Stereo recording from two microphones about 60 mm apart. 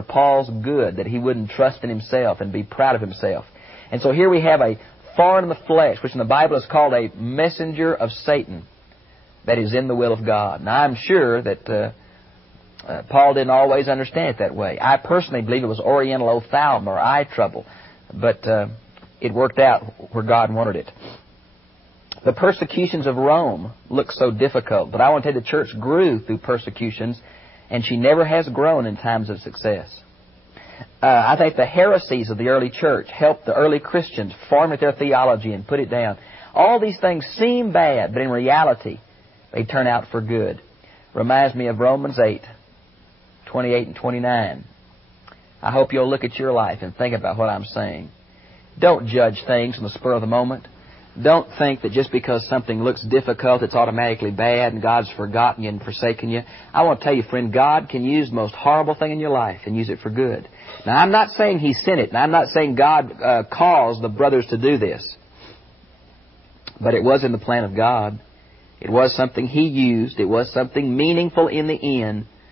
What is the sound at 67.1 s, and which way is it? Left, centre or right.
A man's voice, left.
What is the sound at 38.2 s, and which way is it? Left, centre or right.
Speech, left.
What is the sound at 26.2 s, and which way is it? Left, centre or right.
Speech, left.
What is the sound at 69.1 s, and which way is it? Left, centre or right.
A man's voice, left.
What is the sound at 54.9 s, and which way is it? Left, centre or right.
A man's voice, left.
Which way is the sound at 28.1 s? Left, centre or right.
Left.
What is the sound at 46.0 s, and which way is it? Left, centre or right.
Speech, left.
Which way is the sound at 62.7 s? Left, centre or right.
Left.